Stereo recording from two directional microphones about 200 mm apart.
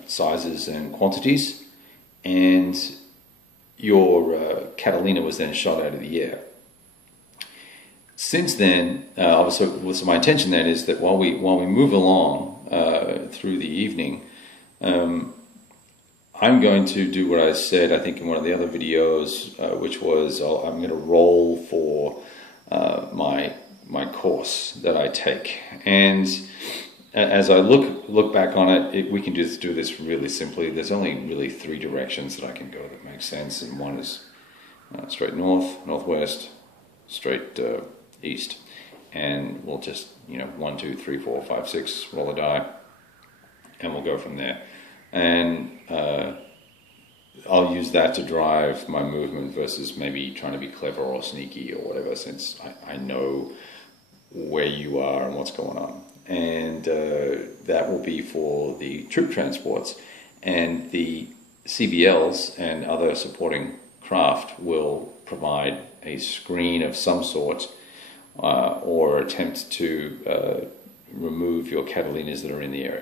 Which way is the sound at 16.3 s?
40° left (ahead or behind).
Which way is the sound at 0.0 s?
40° left (ahead or behind).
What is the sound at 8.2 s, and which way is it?
Speech, 40° left (ahead or behind).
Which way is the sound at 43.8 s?
40° left (ahead or behind).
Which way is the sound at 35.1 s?
35° left (ahead or behind).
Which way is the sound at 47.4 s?
35° left (ahead or behind).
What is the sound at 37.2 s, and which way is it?
Speech, 40° left (ahead or behind).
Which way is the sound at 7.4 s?
40° left (ahead or behind).